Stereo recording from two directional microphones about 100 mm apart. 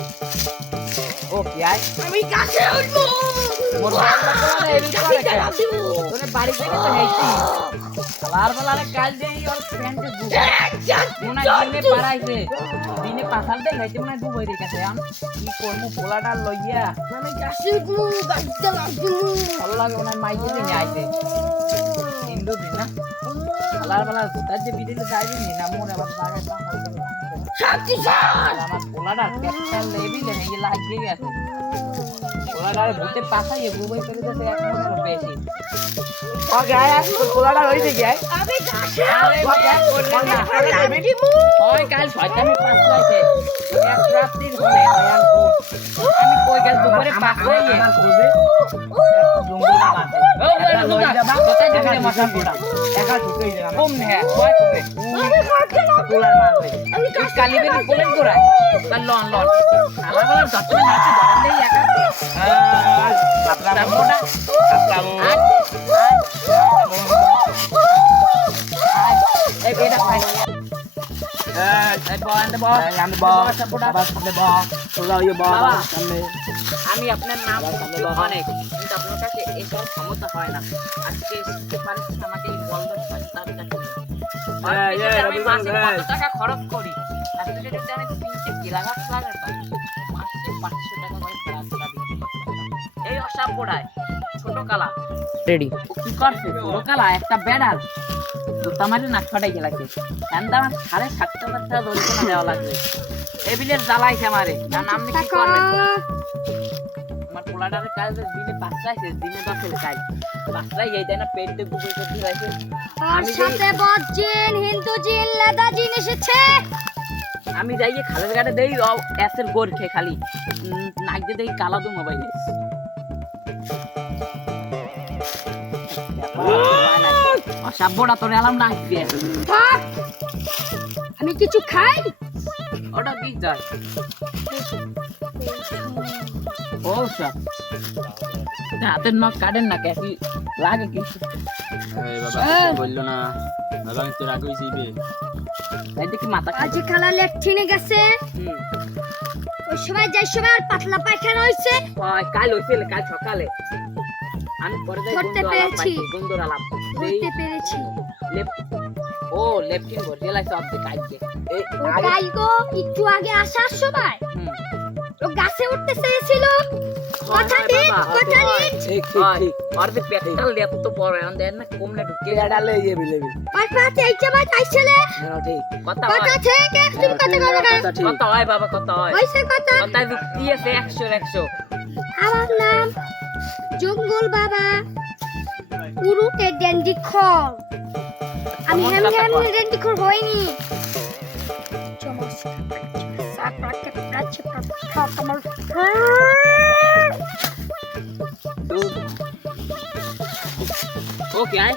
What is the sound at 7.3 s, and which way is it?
Speech, centre (ahead or behind).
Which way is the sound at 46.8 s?
20° right (ahead or behind).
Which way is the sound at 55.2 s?
15° right (ahead or behind).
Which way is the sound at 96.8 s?
30° left (ahead or behind).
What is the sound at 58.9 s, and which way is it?
Speech, 15° right (ahead or behind).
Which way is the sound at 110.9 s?
5° right (ahead or behind).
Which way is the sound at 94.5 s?
10° right (ahead or behind).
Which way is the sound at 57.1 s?
20° right (ahead or behind).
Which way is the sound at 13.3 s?
5° right (ahead or behind).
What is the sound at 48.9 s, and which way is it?
Speech, 5° right (ahead or behind).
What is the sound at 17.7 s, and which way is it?
Speech, 25° right (ahead or behind).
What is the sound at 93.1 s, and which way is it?
Music, 10° right (ahead or behind).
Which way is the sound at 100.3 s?
Centre (ahead or behind).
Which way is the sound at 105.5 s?
5° left (ahead or behind).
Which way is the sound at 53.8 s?
25° right (ahead or behind).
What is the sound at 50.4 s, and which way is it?
Speech, 20° right (ahead or behind).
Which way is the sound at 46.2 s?
30° right (ahead or behind).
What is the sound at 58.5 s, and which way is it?
Speech, 5° right (ahead or behind).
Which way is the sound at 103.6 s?
10° right (ahead or behind).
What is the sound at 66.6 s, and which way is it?
Speech, 20° right (ahead or behind).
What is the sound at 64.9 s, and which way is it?
Speech, 15° right (ahead or behind).